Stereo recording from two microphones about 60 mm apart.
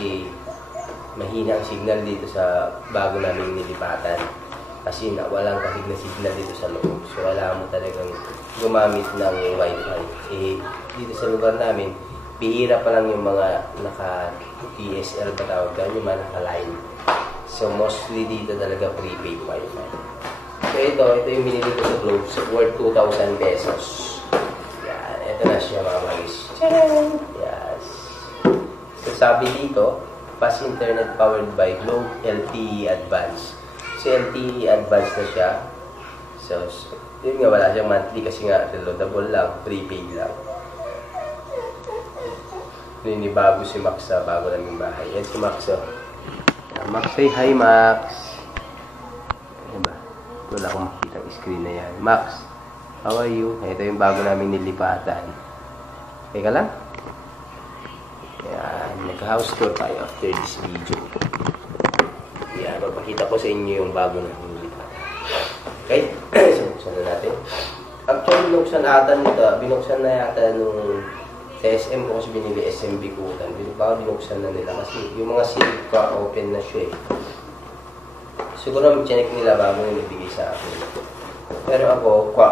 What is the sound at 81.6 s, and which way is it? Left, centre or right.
Speech, left.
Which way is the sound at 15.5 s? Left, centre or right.
Left.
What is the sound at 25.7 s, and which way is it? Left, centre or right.
A woman's voice, left.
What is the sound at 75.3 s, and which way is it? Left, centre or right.
A man's voice, left.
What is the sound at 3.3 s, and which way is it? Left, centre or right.
A man's voice, left.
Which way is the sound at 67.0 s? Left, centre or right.
Left.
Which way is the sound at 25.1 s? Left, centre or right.
Left.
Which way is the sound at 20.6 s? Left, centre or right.
Left.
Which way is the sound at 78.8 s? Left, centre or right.
Left.